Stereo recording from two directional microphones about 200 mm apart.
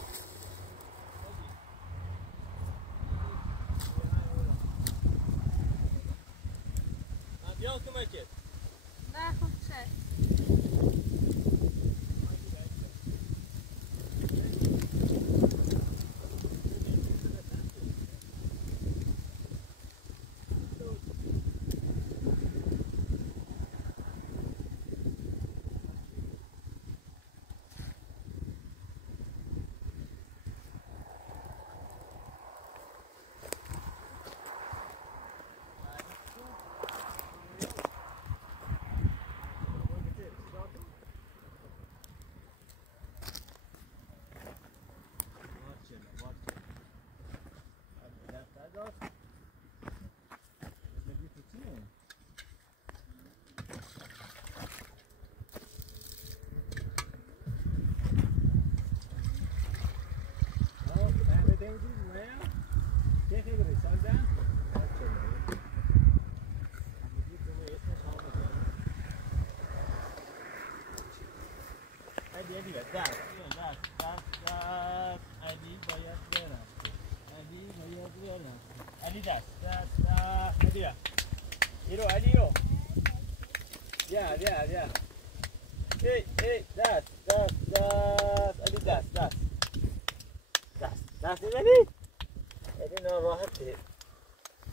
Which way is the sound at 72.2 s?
45° left (ahead or behind).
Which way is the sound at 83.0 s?
55° left (ahead or behind).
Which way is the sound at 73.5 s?
25° left (ahead or behind).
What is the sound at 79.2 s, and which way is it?
Speech, 30° left (ahead or behind).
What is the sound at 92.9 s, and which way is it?
Speech, centre (ahead or behind).